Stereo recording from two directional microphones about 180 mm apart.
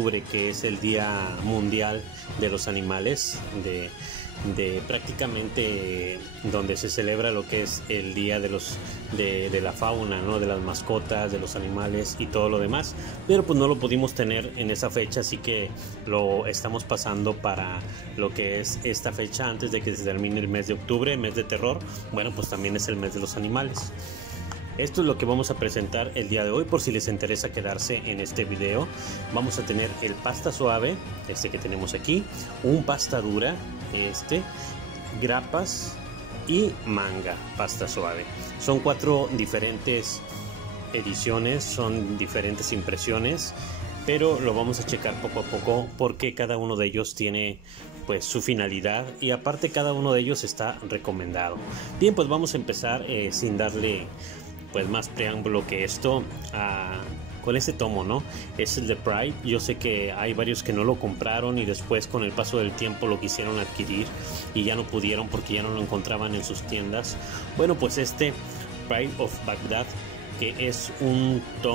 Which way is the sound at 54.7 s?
35° right (ahead or behind).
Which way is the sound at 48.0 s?
30° right (ahead or behind).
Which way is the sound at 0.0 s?
25° right (ahead or behind).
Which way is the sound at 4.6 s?
30° right (ahead or behind).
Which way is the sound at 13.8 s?
35° right (ahead or behind).